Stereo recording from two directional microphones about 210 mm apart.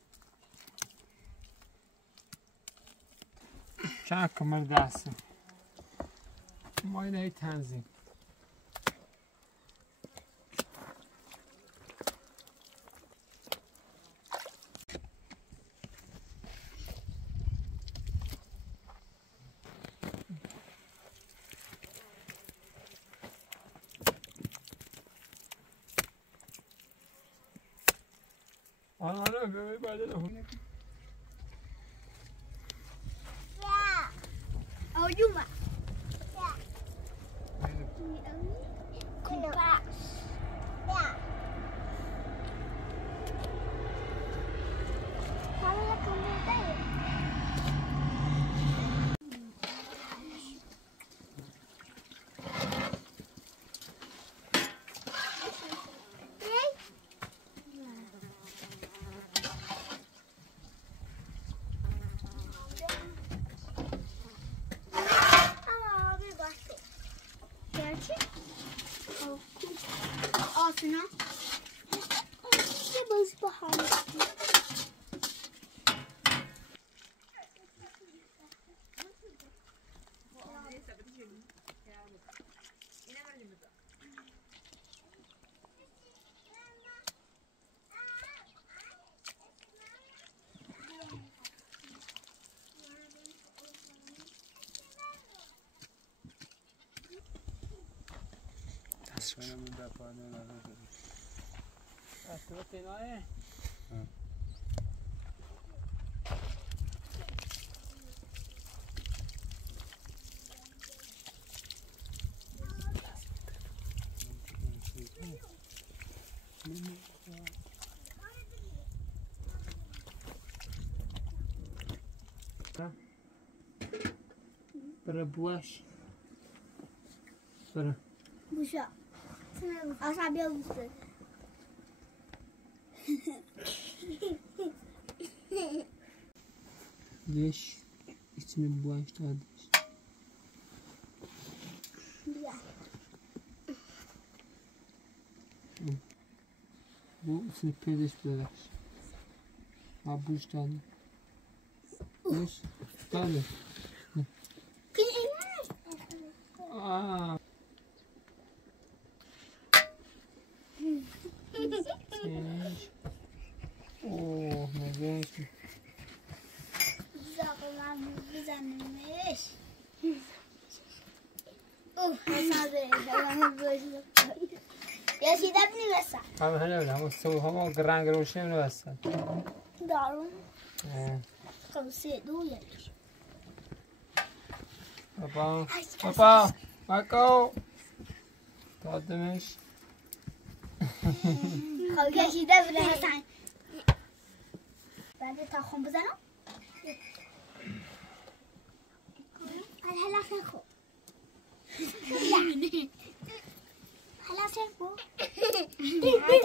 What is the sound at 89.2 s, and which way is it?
Children playing, 10° right (ahead or behind).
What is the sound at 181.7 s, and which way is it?
A woman's voice, 30° right (ahead or behind).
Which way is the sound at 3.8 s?
15° right (ahead or behind).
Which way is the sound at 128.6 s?
Centre (ahead or behind).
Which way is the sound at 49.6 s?
10° right (ahead or behind).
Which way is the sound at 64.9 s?
15° right (ahead or behind).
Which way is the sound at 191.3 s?
30° right (ahead or behind).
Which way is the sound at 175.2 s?
40° right (ahead or behind).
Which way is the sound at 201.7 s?
35° right (ahead or behind).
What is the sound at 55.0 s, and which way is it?
Toilet flush, 10° right (ahead or behind).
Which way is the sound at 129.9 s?
Centre (ahead or behind).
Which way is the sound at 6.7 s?
10° left (ahead or behind).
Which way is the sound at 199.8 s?
35° right (ahead or behind).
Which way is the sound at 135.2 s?
25° left (ahead or behind).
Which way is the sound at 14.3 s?
15° right (ahead or behind).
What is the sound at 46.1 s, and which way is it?
Vehicle, 40° right (ahead or behind).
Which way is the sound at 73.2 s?
25° left (ahead or behind).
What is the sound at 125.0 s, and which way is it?
Speech, 35° left (ahead or behind).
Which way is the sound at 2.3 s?
10° left (ahead or behind).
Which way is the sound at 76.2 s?
5° left (ahead or behind).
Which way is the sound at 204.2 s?
25° right (ahead or behind).